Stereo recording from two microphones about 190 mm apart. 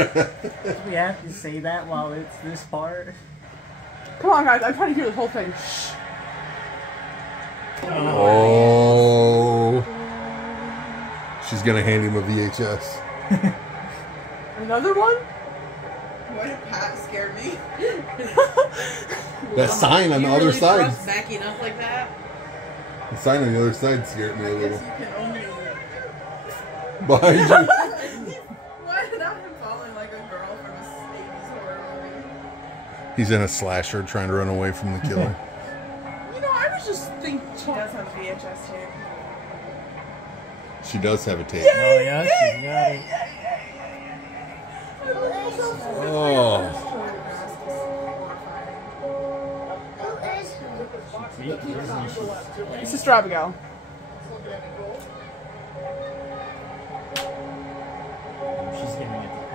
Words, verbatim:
Do we have to say that while it's this part? Come on, guys! I'm trying to hear the whole thing. Shh. Oh. She's gonna hand him a V H S. Another one? What if Pat scared me? That sign on you the really other side. Trust backing up like that? The sign on the other side scared me a little. I guess you can only... Behind you. Why did I have him falling like a girl from a eighties horror movie? He's in a slasher trying to run away from the killer. You know, I was just thinking... She does have a V H S tape. She does have a tape. Yay, oh, yeah, she's yay, got it. Yay, Oh. It's Sister Abigail. She's getting it.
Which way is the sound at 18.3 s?
5° left (ahead or behind).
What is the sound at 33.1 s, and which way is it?
Speech, centre (ahead or behind).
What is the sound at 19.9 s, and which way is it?
Speech, 35° right (ahead or behind).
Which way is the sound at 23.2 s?
45° right (ahead or behind).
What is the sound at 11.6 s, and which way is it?
Speech, 10° right (ahead or behind).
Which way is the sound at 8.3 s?
30° right (ahead or behind).